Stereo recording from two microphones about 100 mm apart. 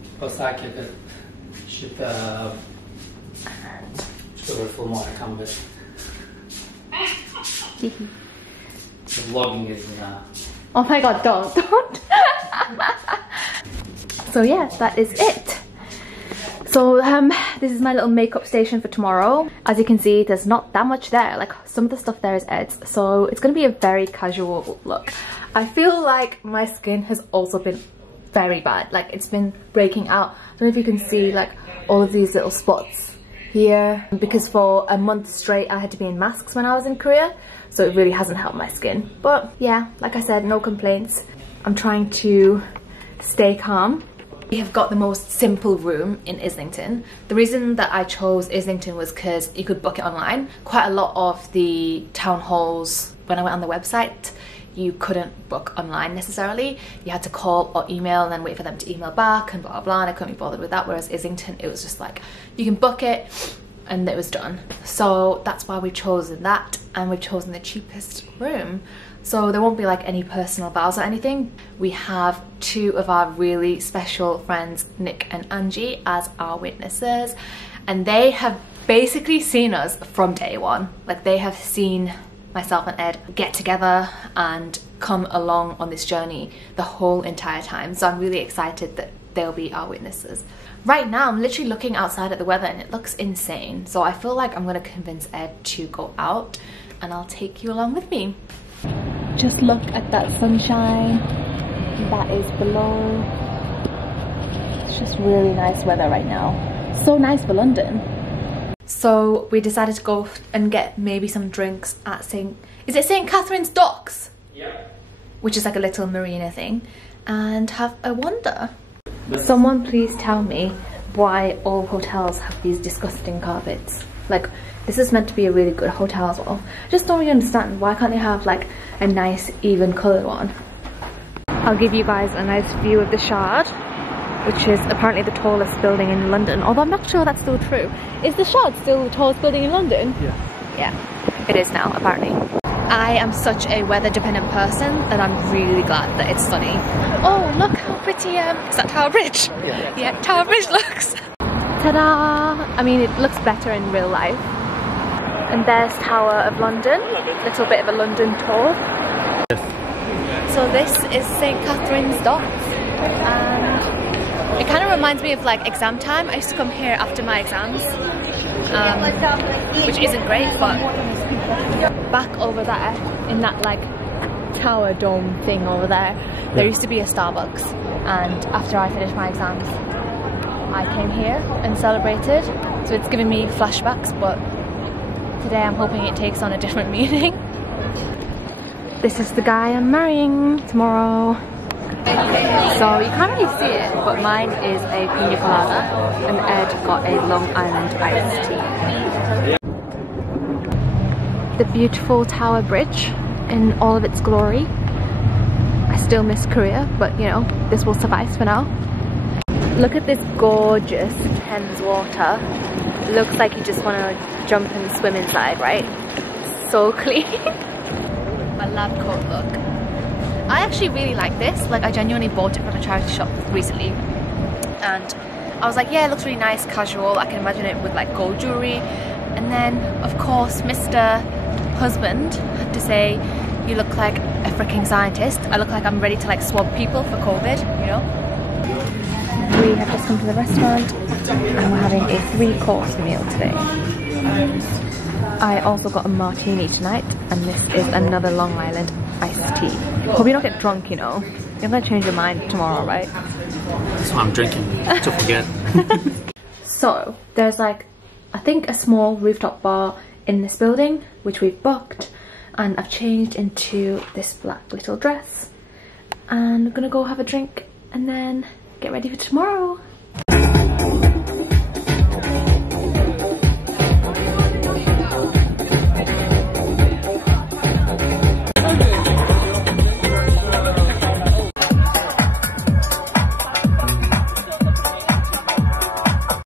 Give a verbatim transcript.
pasakė, kad šitą dabar filmuoja kambarį. The vlogging is now. Oh my god, don't, don't. So yeah, that is it. So um, this is my little makeup station for tomorrow. As you can see, there's not that much there. Like, some of the stuff there is Ed's. So it's going to be a very casual look. I feel like my skin has also been very bad. Like, it's been breaking out. I don't know if you can see like all of these little spots here. Because for a month straight I had to be in masks when I was in Korea. So it really hasn't helped my skin. But yeah, like I said, no complaints. I'm trying to stay calm. We have got the most simple room in Islington. The reason that I chose Islington was because you could book it online. Quite a lot of the town halls, when I went on the website, you couldn't book online necessarily. You had to call or email and then wait for them to email back and blah blah blah, and I couldn't be bothered with that. Whereas Islington, it was just like, you can book it and it was done. So that's why we've chosen that, and we've chosen the cheapest room. So there won't be like any personal vows or anything. We have two of our really special friends, Nick and Angie, as our witnesses, and they have basically seen us from day one. Like, they have seen myself and Ed get together and come along on this journey the whole entire time. So I'm really excited that they'll be our witnesses. Right now I'm literally looking outside at the weather and it looks insane. So I feel like I'm gonna convince Ed to go out and I'll take you along with me. Just look at that sunshine that is below. It's just really nice weather right now. So nice for London. So we decided to go and get maybe some drinks at Saint Is it Saint Catherine's Docks? Yeah. Which is like a little marina thing, and have a wander. Someone please tell me why all hotels have these disgusting carpets. Like, this is meant to be a really good hotel as well. I just don't really understand, why can't they have like a nice even coloured one? I'll give you guys a nice view of the Shard, which is apparently the tallest building in London, although I'm not sure that's still true. Is the Shard still the tallest building in London? Yeah. Yeah, it is now, apparently. I am such a weather dependent person that I'm really glad that it's sunny. Oh, look how pretty, um, is that Tower Bridge? Yeah. Yeah, Tower Bridge looks. Ta-da! I mean, it looks better in real life. And there's Tower of London, a little bit of a London tour. Yes. So this is Saint Catherine's Docks, and it kind of reminds me of like exam time. I used to come here after my exams, um, which isn't great, but back over there in that like tower dome thing over there, there used to be a Starbucks, and after I finished my exams I came here and celebrated, so it's giving me flashbacks, but today I'm hoping it takes on a different meaning. This is the guy I'm marrying tomorrow. So you can't really see it, but mine is a pina colada and Ed got a Long Island iced tea. The beautiful Tower Bridge in all of its glory. I still miss Korea, but you know, this will suffice for now. Look at this gorgeous Thames water. It looks like you just want to jump and swim inside, right? So clean. My lab coat look. I actually really like this. Like, I genuinely bought it from a charity shop recently, and I was like, yeah, it looks really nice, casual. I can imagine it with like gold jewelry. And then, of course, Mister Husband had to say, you look like a freaking scientist. I look like I'm ready to like swab people for COVID, you know? We have just come to the restaurant and we're having a three-course meal today. I also got a martini tonight, and this is another Long Island iced tea. Hope you don't get drunk, you know. You're gonna change your mind tomorrow, right? That's why I'm drinking, to forget. So, there's like, I think a small rooftop bar in this building, which we've booked, and I've changed into this black little dress. And I'm gonna go have a drink and then get ready for tomorrow.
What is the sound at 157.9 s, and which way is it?
Speech, 15° right (ahead or behind).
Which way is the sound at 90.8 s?
Centre (ahead or behind).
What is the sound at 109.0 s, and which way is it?
A woman's voice, 5° left (ahead or behind).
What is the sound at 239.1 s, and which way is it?
Music, 15° right (ahead or behind).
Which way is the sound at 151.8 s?
15° right (ahead or behind).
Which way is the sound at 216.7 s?
15° right (ahead or behind).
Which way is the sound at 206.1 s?
15° right (ahead or behind).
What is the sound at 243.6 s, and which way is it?
Speech, 15° right (ahead or behind).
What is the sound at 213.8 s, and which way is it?
Speech, 15° right (ahead or behind).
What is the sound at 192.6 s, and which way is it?
A woman's voice, 20° left (ahead or behind).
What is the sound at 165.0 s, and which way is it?
A woman's voice, 5° right (ahead or behind).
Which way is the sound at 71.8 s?
Centre (ahead or behind).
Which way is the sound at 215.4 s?
15° left (ahead or behind).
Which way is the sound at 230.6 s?
Centre (ahead or behind).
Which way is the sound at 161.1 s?
5° right (ahead or behind).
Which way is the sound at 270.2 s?
20° left (ahead or behind).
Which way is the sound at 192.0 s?
20° left (ahead or behind).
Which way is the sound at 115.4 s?
Centre (ahead or behind).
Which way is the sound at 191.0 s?
5° left (ahead or behind).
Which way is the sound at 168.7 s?
15° right (ahead or behind).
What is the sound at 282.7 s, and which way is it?
Music, 20° left (ahead or behind).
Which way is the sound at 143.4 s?
10° left (ahead or behind).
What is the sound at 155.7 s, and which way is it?
Speech, 10° left (ahead or behind).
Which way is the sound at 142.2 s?
15° right (ahead or behind).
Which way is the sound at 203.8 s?
15° left (ahead or behind).